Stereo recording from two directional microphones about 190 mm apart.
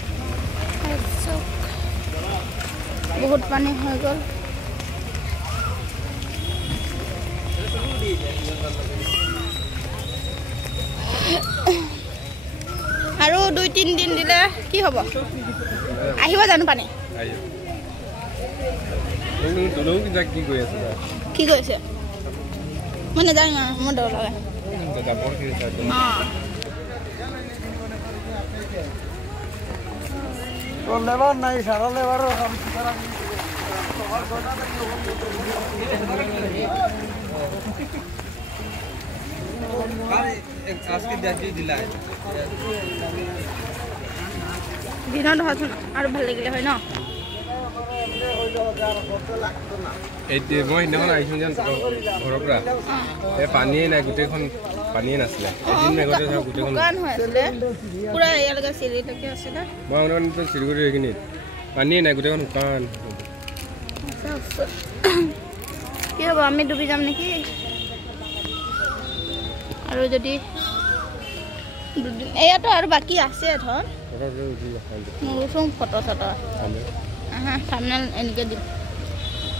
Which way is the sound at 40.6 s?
65° right (ahead or behind).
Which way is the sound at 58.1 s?
30° right (ahead or behind).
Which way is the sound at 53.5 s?
50° right (ahead or behind).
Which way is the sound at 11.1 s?
20° right (ahead or behind).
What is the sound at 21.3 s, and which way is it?
A woman's voice, 40° right (ahead or behind).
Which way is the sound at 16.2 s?
15° right (ahead or behind).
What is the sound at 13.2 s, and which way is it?
Speech, 15° right (ahead or behind).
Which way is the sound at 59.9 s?
50° right (ahead or behind).